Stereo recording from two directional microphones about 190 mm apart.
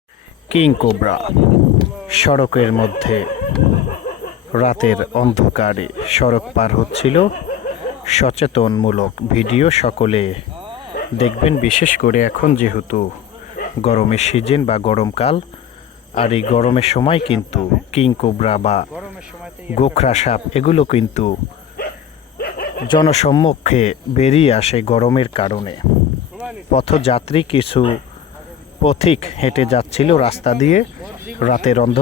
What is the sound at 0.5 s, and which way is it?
Speech, 35° left (ahead or behind).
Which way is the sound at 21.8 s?
55° left (ahead or behind).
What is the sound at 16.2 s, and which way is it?
Speech, 30° left (ahead or behind).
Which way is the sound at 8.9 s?
40° left (ahead or behind).